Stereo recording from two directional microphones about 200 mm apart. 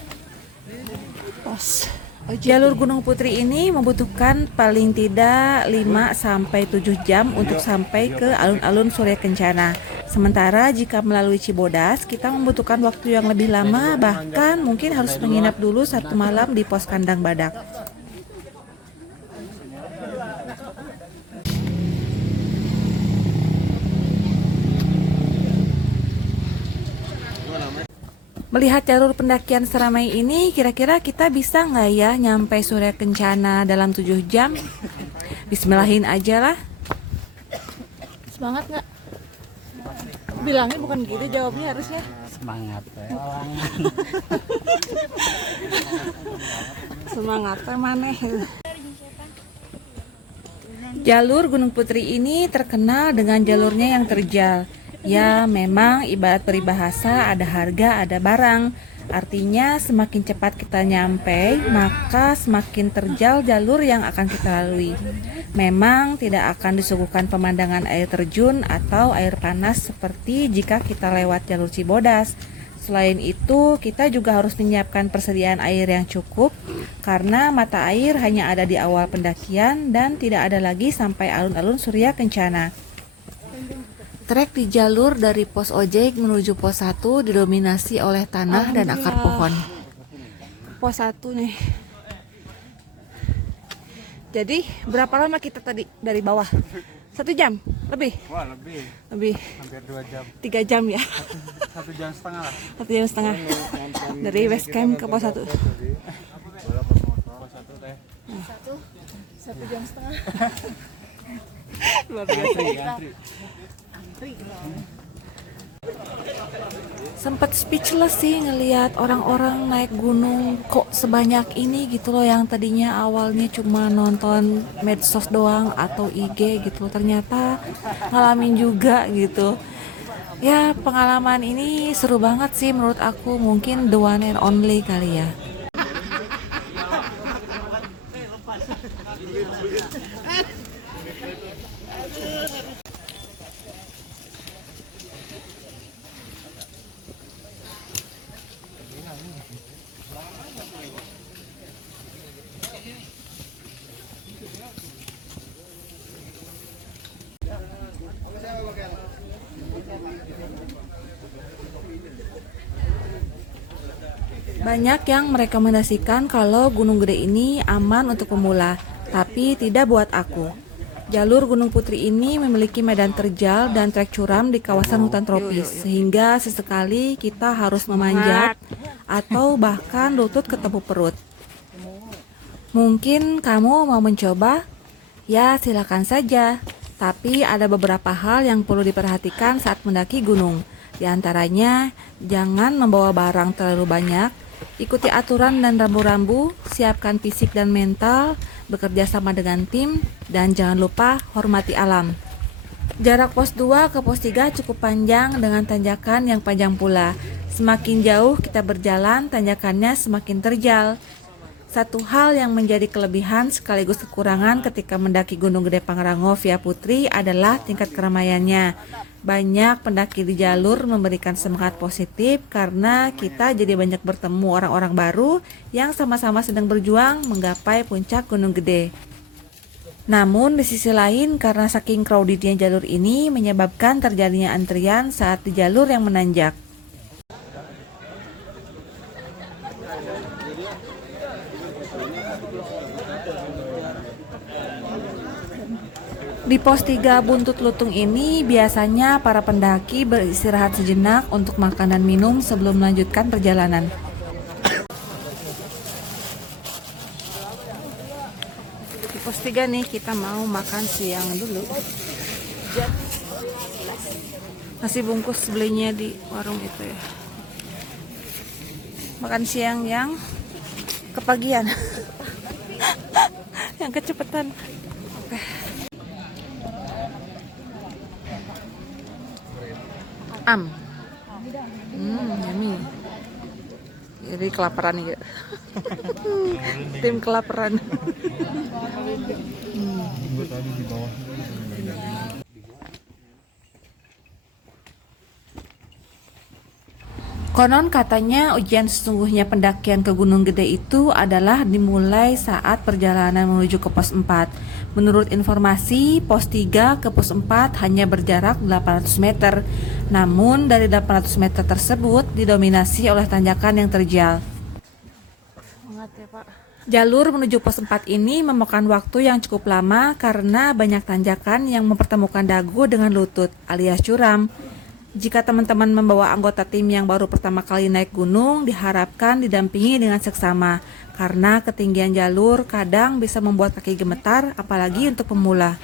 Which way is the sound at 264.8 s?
5° right (ahead or behind).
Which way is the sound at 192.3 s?
55° left (ahead or behind).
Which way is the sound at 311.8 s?
50° left (ahead or behind).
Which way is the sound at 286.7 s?
20° right (ahead or behind).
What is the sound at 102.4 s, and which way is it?
Speech, 35° right (ahead or behind).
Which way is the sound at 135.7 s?
90° right.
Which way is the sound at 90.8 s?
45° right (ahead or behind).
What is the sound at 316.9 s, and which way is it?
A woman's voice, 50° left (ahead or behind).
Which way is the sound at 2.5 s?
50° left (ahead or behind).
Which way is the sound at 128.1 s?
55° left (ahead or behind).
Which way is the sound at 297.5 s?
55° left (ahead or behind).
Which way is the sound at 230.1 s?
50° left (ahead or behind).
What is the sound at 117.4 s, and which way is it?
A woman's voice, 55° left (ahead or behind).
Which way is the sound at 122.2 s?
55° left (ahead or behind).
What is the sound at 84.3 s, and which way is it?
A woman's voice, 55° left (ahead or behind).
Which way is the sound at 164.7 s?
50° left (ahead or behind).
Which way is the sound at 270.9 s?
20° right (ahead or behind).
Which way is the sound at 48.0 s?
30° right (ahead or behind).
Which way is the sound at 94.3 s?
45° right (ahead or behind).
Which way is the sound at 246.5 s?
45° left (ahead or behind).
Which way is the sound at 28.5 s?
55° left (ahead or behind).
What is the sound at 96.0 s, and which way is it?
Speech, 45° right (ahead or behind).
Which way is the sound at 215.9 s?
55° left (ahead or behind).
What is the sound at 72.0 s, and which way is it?
A woman's voice, 50° left (ahead or behind).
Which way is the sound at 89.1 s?
30° right (ahead or behind).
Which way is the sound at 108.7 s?
55° right (ahead or behind).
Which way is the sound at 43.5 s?
25° right (ahead or behind).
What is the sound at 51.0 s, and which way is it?
A woman's voice, 50° left (ahead or behind).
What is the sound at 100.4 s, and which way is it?
Speech, 35° right (ahead or behind).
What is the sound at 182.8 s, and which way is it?
Speech, 50° left (ahead or behind).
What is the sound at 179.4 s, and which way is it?
Speech, 50° left (ahead or behind).